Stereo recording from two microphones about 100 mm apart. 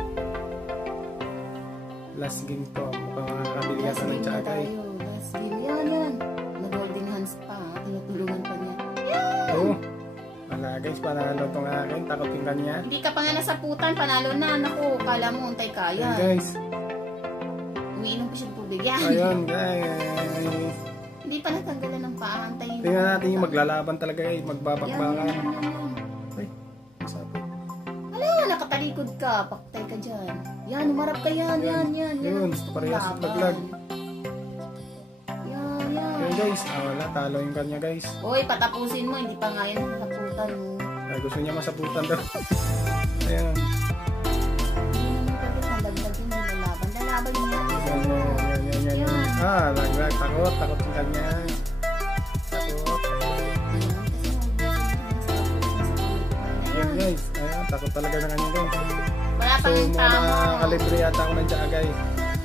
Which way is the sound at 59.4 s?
30° right (ahead or behind).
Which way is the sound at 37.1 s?
20° left (ahead or behind).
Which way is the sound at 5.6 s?
35° right (ahead or behind).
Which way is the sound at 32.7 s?
15° left (ahead or behind).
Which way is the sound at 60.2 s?
Centre (ahead or behind).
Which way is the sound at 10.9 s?
25° left (ahead or behind).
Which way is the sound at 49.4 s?
20° left (ahead or behind).